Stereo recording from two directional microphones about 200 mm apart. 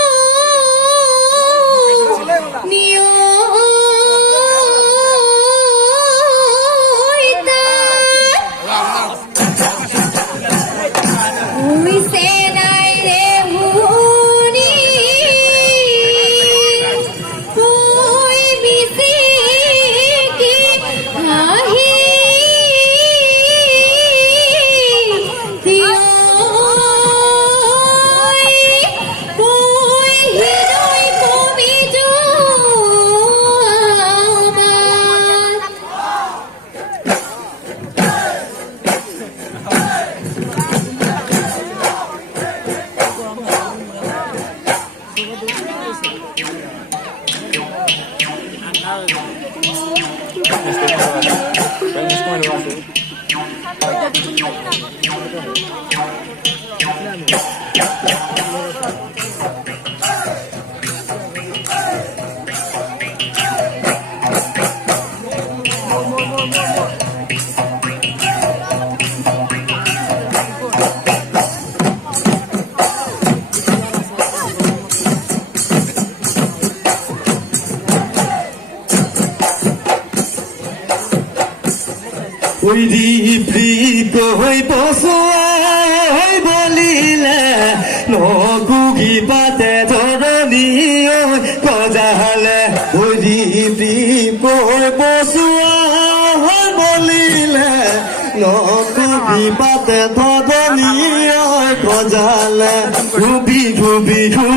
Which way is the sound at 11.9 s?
45° right (ahead or behind).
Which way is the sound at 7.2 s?
45° right (ahead or behind).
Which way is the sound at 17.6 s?
45° right (ahead or behind).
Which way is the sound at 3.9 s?
45° right (ahead or behind).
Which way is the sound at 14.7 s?
50° right (ahead or behind).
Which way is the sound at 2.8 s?
45° right (ahead or behind).